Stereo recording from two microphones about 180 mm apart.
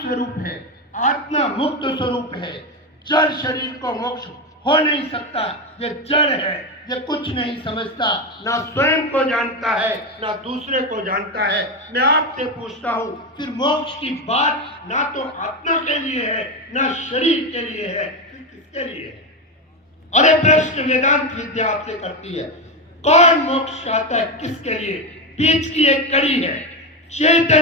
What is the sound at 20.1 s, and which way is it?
A man's voice, 40° left (ahead or behind).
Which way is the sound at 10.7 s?
45° right (ahead or behind).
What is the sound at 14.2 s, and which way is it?
A man's voice, 40° left (ahead or behind).